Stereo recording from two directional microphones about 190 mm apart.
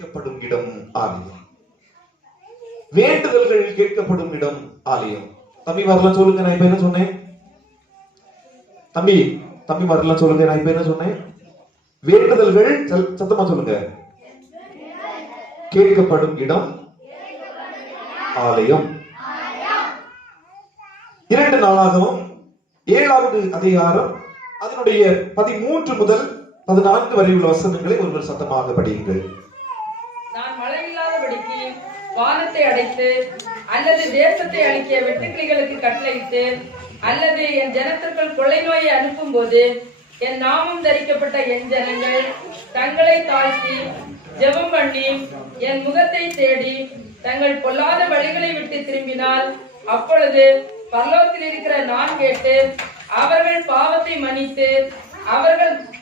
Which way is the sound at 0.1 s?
20° left (ahead or behind).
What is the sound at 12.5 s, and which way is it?
A man's voice, 20° left (ahead or behind).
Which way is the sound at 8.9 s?
20° left (ahead or behind).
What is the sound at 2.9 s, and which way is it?
A man's voice, 20° left (ahead or behind).